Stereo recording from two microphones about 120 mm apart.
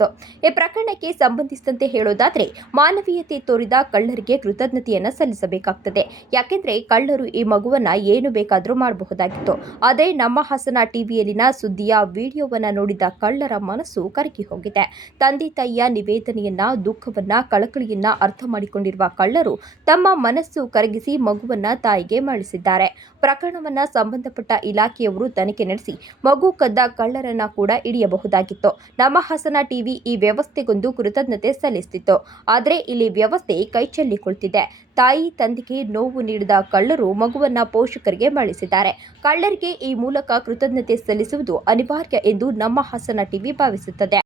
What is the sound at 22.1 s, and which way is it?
A woman's voice, 30° right (ahead or behind).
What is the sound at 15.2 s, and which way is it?
A woman's voice, 25° right (ahead or behind).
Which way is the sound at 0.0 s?
30° right (ahead or behind).